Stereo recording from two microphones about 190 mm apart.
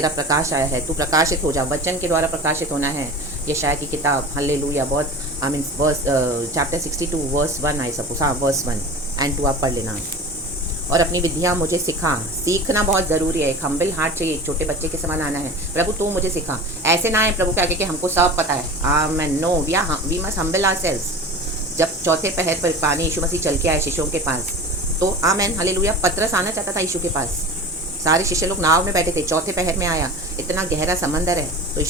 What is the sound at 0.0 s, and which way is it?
Speech, 20° right (ahead or behind).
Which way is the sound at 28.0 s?
15° right (ahead or behind).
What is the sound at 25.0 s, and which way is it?
Speech, 15° right (ahead or behind).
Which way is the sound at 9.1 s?
20° right (ahead or behind).